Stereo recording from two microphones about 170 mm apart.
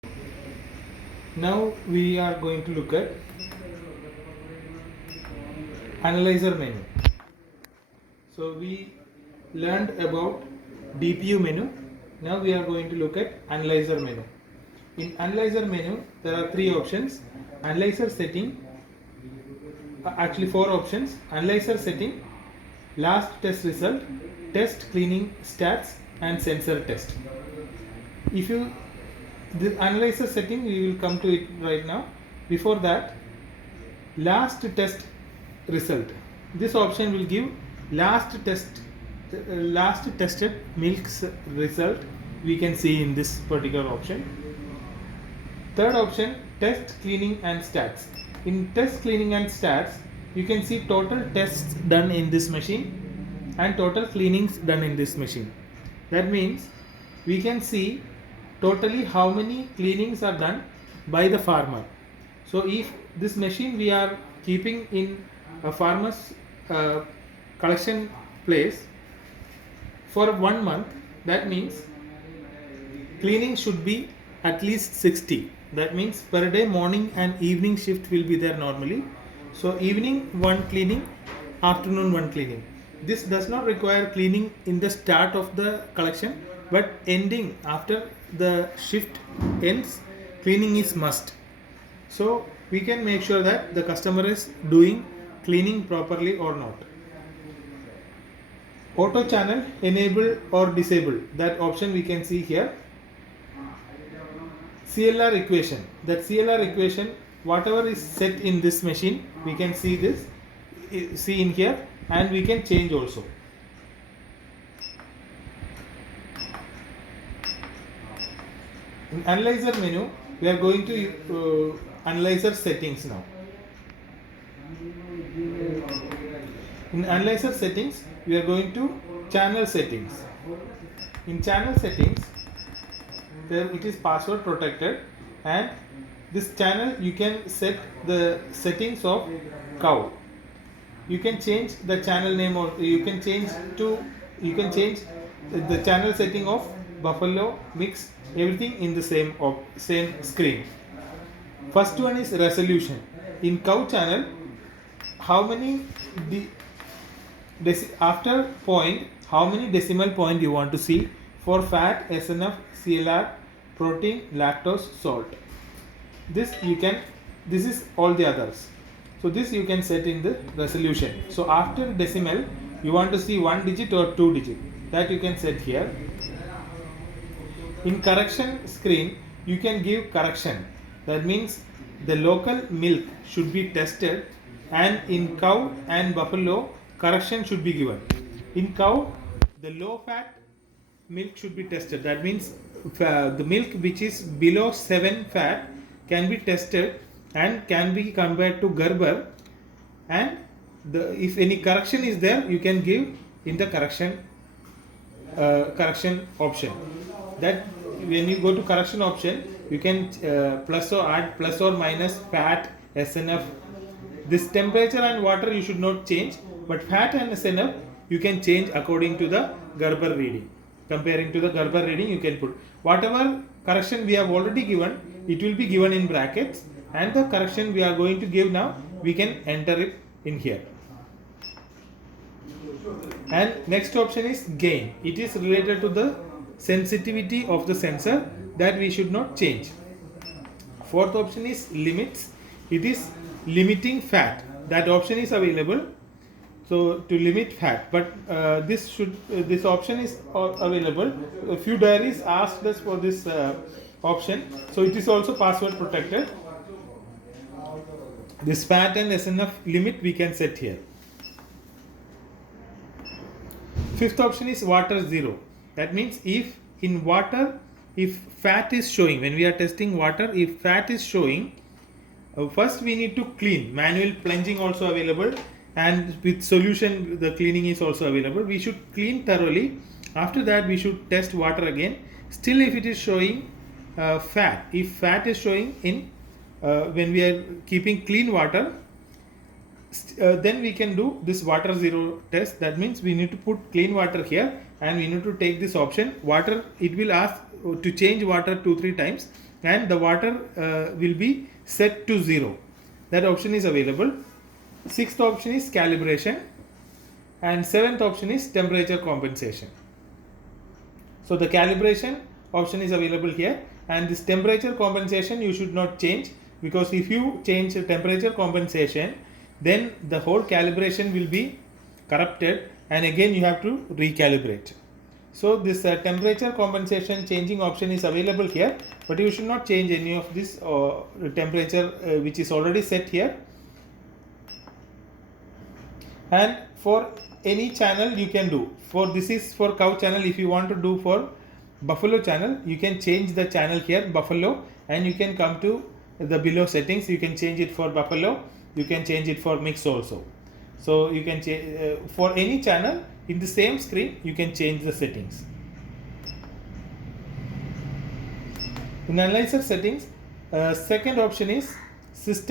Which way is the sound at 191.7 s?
65° right (ahead or behind).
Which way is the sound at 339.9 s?
55° right (ahead or behind).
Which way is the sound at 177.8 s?
35° right (ahead or behind).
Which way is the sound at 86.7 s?
45° right (ahead or behind).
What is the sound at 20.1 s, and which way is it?
A man's voice, 40° right (ahead or behind).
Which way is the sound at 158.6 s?
40° right (ahead or behind).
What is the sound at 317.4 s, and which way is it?
Speech, 55° right (ahead or behind).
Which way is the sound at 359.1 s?
55° right (ahead or behind).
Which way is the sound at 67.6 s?
45° right (ahead or behind).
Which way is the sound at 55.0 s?
55° right (ahead or behind).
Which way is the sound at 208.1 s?
55° right (ahead or behind).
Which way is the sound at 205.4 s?
60° right (ahead or behind).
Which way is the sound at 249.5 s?
50° right (ahead or behind).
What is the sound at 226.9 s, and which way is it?
Speech, 55° right (ahead or behind).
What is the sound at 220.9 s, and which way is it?
Speech, 65° right (ahead or behind).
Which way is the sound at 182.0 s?
40° right (ahead or behind).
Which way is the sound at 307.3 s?
60° right (ahead or behind).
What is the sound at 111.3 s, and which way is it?
Speech, 40° right (ahead or behind).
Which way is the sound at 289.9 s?
60° right (ahead or behind).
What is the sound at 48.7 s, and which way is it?
Speech, 40° right (ahead or behind).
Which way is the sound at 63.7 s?
40° right (ahead or behind).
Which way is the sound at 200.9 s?
65° right (ahead or behind).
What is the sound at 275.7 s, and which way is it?
Speech, 65° right (ahead or behind).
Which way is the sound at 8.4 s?
30° right (ahead or behind).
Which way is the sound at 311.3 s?
55° right (ahead or behind).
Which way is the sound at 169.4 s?
40° right (ahead or behind).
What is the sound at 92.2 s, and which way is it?
Speech, 45° right (ahead or behind).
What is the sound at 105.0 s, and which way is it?
Speech, 40° right (ahead or behind).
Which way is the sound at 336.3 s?
50° right (ahead or behind).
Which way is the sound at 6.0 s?
30° right (ahead or behind).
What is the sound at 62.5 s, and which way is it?
Speech, 40° right (ahead or behind).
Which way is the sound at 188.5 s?
45° right (ahead or behind).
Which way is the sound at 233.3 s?
55° right (ahead or behind).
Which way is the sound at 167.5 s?
40° right (ahead or behind).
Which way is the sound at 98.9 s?
35° right (ahead or behind).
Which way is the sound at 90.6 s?
25° right (ahead or behind).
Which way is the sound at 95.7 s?
45° right (ahead or behind).